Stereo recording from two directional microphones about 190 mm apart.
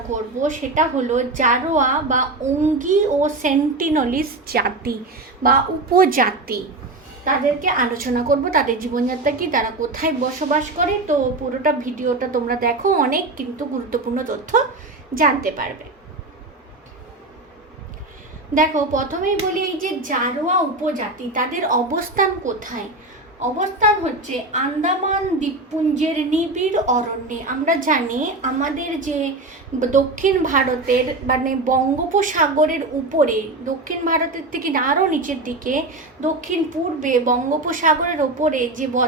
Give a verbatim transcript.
করব সেটা হলো জারোয়া বা ওঙ্গি ও সেন্টিনলিস জাতি বা উপজাতি, তাদেরকে আলোচনা করব, তাদের জীবনযাত্রা কি, তারা কোথায় বসবাস করে। তো পুরোটা ভিডিওটা তোমরা দেখো, অনেক কিন্তু গুরুত্বপূর্ণ তথ্য জানতে পারবে। দেখো প্রথমেই বলি, এই যে জারোয়া উপজাতি তাদের অবস্থান কোথায়? অবস্থান হচ্ছে আন্দামান দ্বীপপুঞ্জের নিবিড় অরণ্যে। আমরা জানি আমাদের যে দক্ষিণ ভারতের মানে বঙ্গোপসাগরের উপরে, দক্ষিণ ভারতের থেকে আরও নিচের দিকে দক্ষিণ পূর্বে বঙ্গোপসাগরের ওপরে যে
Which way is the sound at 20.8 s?
45° right (ahead or behind).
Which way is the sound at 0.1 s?
40° right (ahead or behind).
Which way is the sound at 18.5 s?
40° right (ahead or behind).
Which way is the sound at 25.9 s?
40° right (ahead or behind).